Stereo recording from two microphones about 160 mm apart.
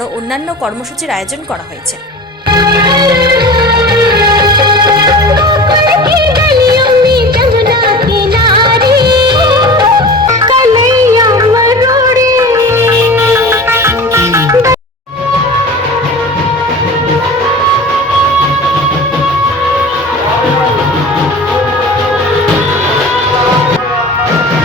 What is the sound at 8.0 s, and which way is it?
Music, 75° right (ahead or behind).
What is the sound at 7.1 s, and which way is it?
Music of bollywood, 75° right (ahead or behind).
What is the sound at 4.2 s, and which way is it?
Music, 25° right (ahead or behind).